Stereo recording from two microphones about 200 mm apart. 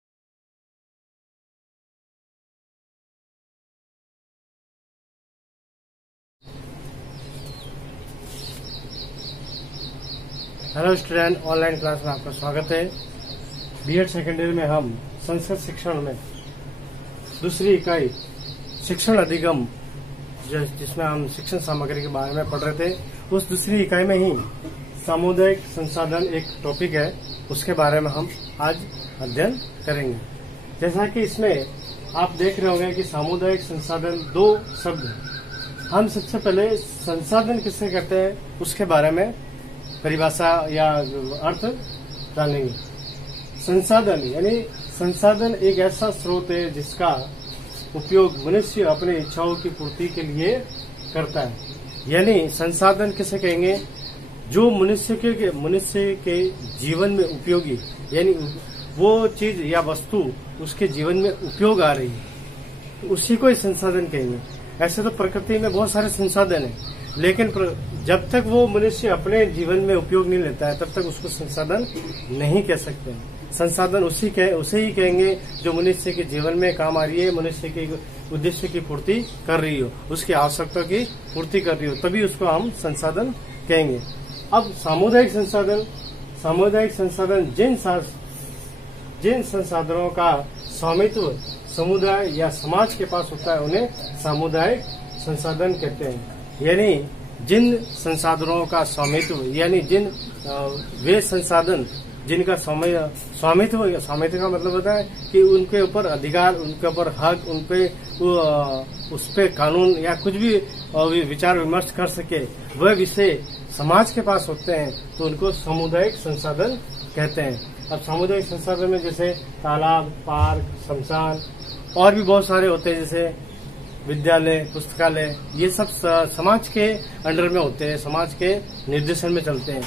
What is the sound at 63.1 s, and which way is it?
Speech, 10° left (ahead or behind).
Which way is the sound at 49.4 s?
5° left (ahead or behind).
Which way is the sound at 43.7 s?
5° left (ahead or behind).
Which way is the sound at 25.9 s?
Centre (ahead or behind).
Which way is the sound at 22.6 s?
5° left (ahead or behind).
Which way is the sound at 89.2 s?
Centre (ahead or behind).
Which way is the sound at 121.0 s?
Centre (ahead or behind).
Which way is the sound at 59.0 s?
5° left (ahead or behind).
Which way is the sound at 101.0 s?
10° left (ahead or behind).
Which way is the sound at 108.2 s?
10° left (ahead or behind).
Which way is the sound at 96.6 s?
10° left (ahead or behind).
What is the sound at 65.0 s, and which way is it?
A man's voice, 10° left (ahead or behind).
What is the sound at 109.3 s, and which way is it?
Speech, 5° left (ahead or behind).